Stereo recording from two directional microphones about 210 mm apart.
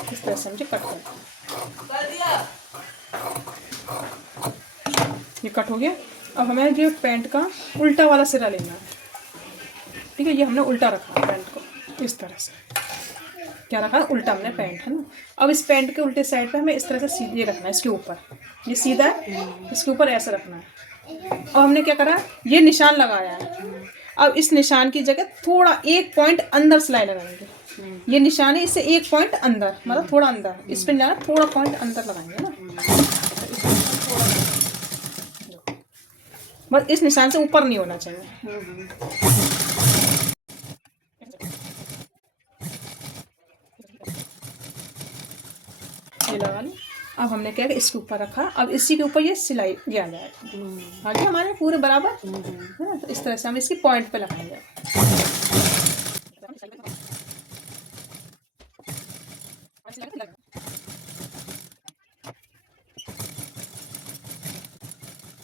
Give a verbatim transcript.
इस तरह से मुझे कट कर दिया। ये कट हो गया। अब हमें जो पैंट का उल्टा वाला सिरा लेना है, ठीक है। ये हमने उल्टा रखा है पैंट को इस तरह से, क्या रखा है, उल्टा हमने पैंट, है ना। अब इस पैंट के उल्टे साइड पे हमें इस तरह से सीधे रखना है, इसके ऊपर ये सीधा है, इसके ऊपर ऐसे रखना है। अब हमने क्या करा, ये निशान लगाया है। अब इस निशान की जगह थोड़ा एक पॉइंट अंदर सिलाई लगाएंगे। ये निशान है, इससे एक पॉइंट अंदर, मतलब थोड़ा अंदर, इस पे जाना, थोड़ा पॉइंट अंदर लगाएंगे ना, बस इस निशान से ऊपर नहीं होना चाहिए। ये लगा ली। अब हमने क्या इसके ऊपर रखा, अब इसी के ऊपर ये सिलाई ये आ जाएगा, आ गया हमारे पूरे बराबर, है ना। तो इस तरह से हम इसकी पॉइंट पे लगाएंगे।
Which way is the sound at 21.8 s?
35° right (ahead or behind).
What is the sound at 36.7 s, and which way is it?
A woman's voice, 30° right (ahead or behind).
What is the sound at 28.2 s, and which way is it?
A woman's voice, 25° right (ahead or behind).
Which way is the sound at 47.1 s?
40° right (ahead or behind).